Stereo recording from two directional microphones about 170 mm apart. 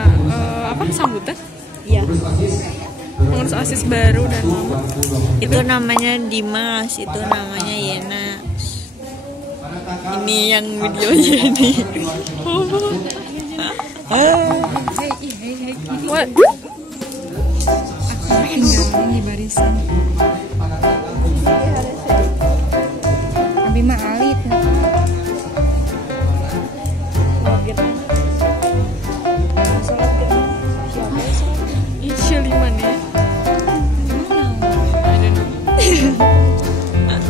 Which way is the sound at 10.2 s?
30° right (ahead or behind).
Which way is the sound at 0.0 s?
5° left (ahead or behind).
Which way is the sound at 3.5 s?
5° left (ahead or behind).